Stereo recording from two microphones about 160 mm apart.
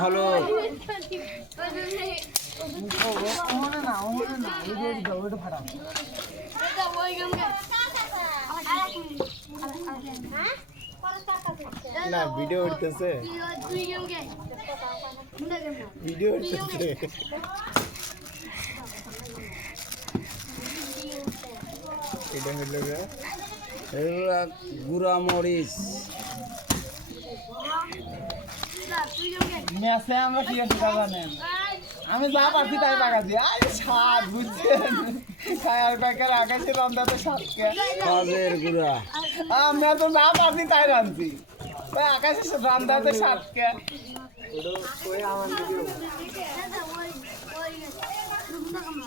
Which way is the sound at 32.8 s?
40° left (ahead or behind).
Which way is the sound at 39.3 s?
35° left (ahead or behind).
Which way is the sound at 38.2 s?
60° left (ahead or behind).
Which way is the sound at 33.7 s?
40° left (ahead or behind).